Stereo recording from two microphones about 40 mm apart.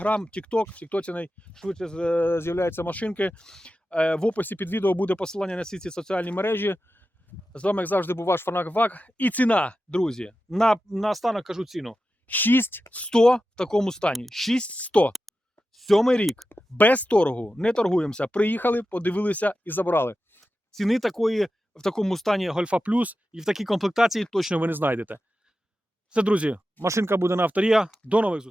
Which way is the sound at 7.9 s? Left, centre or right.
Left.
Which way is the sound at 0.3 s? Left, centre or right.
Left.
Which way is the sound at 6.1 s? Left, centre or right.
Left.